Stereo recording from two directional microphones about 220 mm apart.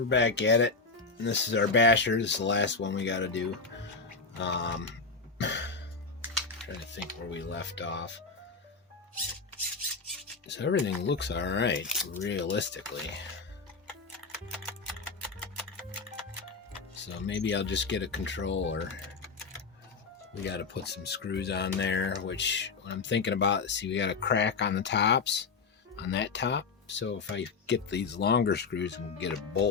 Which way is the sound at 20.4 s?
50° left (ahead or behind).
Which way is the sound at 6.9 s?
55° left (ahead or behind).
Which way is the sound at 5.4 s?
55° left (ahead or behind).